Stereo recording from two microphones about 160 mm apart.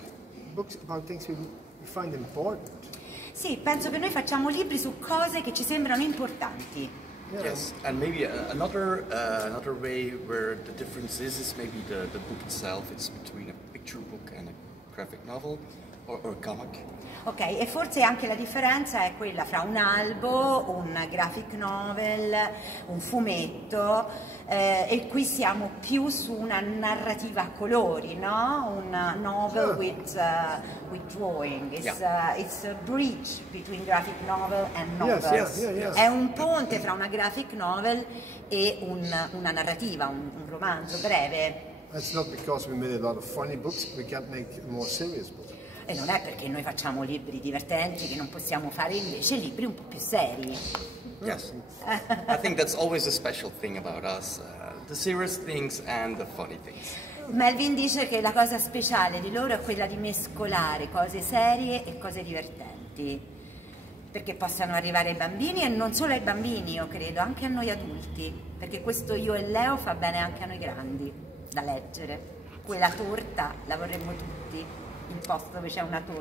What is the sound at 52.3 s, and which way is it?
A man's voice, centre (ahead or behind).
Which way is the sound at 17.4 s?
15° left (ahead or behind).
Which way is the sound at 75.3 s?
15° left (ahead or behind).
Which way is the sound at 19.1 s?
15° left (ahead or behind).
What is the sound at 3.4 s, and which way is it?
A woman's voice, 15° left (ahead or behind).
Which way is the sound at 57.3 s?
20° left (ahead or behind).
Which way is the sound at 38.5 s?
15° left (ahead or behind).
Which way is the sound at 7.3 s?
Centre (ahead or behind).